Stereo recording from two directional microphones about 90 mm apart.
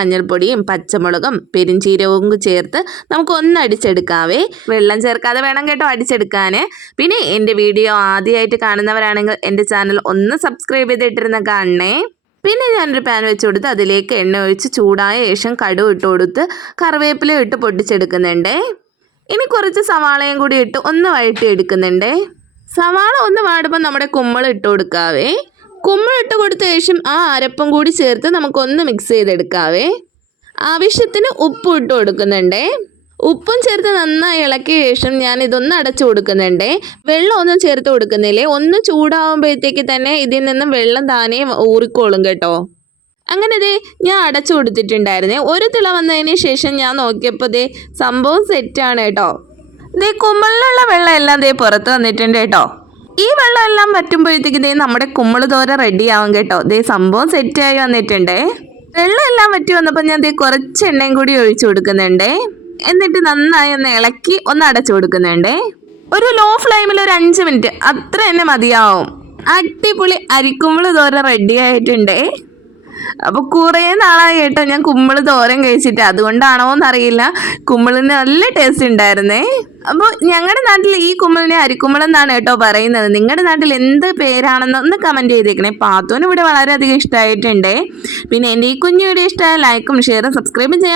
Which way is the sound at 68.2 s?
30° right (ahead or behind).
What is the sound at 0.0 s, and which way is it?
Speech, 50° right (ahead or behind).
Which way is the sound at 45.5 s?
35° right (ahead or behind).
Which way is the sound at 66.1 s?
25° right (ahead or behind).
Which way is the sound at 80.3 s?
25° right (ahead or behind).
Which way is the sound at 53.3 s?
20° right (ahead or behind).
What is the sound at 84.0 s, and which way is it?
Speech, 35° right (ahead or behind).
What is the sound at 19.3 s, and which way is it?
Speech, 50° right (ahead or behind).